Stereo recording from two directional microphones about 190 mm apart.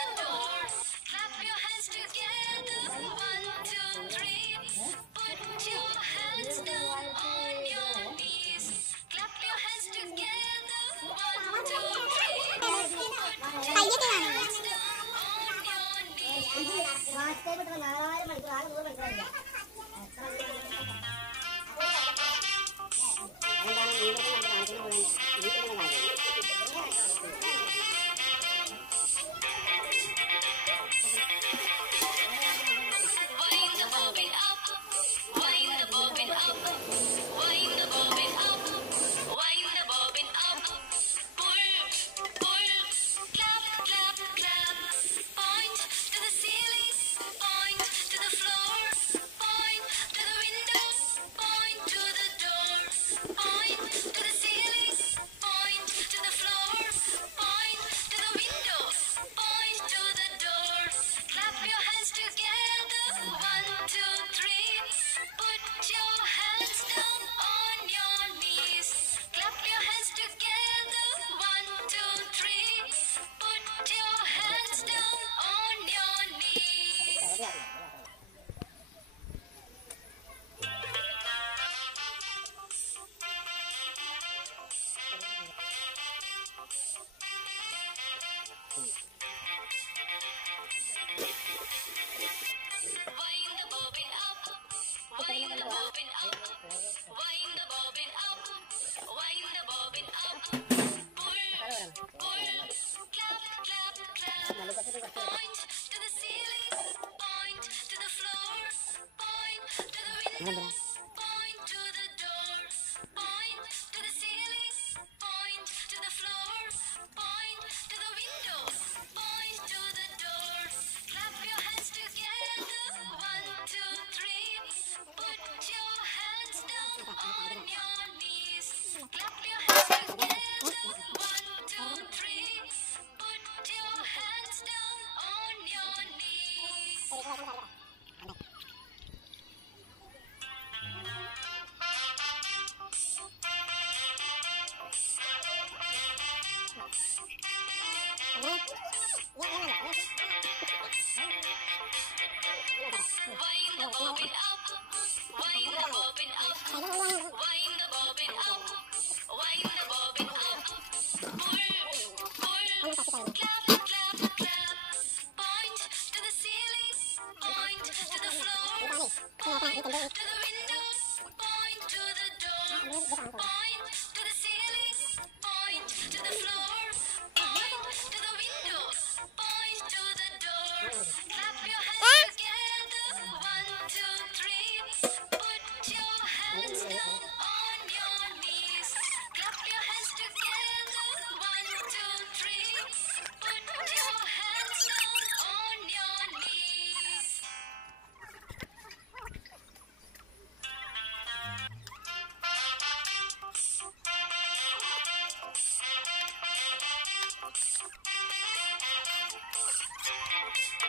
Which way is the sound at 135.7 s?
50° right (ahead or behind).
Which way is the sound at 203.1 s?
35° right (ahead or behind).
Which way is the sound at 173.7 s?
60° right (ahead or behind).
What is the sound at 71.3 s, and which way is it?
Music, 50° right (ahead or behind).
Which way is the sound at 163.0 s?
20° right (ahead or behind).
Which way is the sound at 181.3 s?
55° right (ahead or behind).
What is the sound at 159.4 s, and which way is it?
Music, 50° right (ahead or behind).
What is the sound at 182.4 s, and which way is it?
Music, 55° right (ahead or behind).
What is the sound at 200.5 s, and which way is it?
Music, 25° right (ahead or behind).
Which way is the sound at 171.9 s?
50° right (ahead or behind).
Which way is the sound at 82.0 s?
35° right (ahead or behind).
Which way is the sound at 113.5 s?
60° right (ahead or behind).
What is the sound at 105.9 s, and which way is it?
Music, 60° right (ahead or behind).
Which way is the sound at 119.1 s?
50° right (ahead or behind).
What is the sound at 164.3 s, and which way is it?
Music, 50° right (ahead or behind).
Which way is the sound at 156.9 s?
20° right (ahead or behind).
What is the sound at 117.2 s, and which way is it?
Synthetic singing, 50° right (ahead or behind).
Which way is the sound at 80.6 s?
25° right (ahead or behind).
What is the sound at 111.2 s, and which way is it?
Music, 50° right (ahead or behind).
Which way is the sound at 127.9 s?
50° right (ahead or behind).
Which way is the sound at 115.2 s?
50° right (ahead or behind).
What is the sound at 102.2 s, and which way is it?
Music, 50° right (ahead or behind).